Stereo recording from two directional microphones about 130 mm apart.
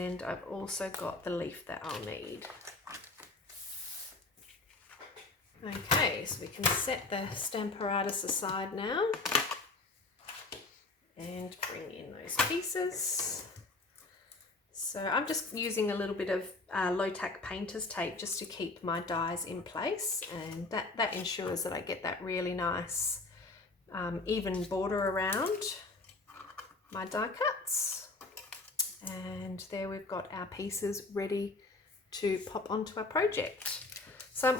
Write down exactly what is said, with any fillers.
And I've also got the leaf that I'll need. Okay, so we can set the Stamparatus aside now and bring in those pieces. So I'm just using a little bit of uh, low-tack painter's tape just to keep my dies in place, and that, that ensures that I get that really nice um, even border around my die cuts. And there we've got our pieces ready to pop onto our project. So I'm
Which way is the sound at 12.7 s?
25° left (ahead or behind).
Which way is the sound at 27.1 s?
25° left (ahead or behind).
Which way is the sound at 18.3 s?
30° left (ahead or behind).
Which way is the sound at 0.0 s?
10° left (ahead or behind).